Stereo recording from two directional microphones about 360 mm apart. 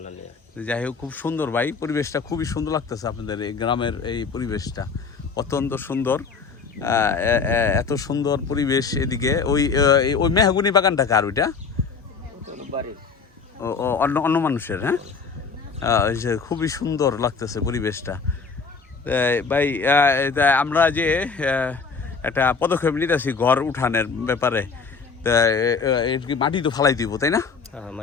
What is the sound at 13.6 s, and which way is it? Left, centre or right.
Speech, centre.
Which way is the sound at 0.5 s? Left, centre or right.
Centre.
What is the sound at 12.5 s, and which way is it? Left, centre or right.
Music, centre.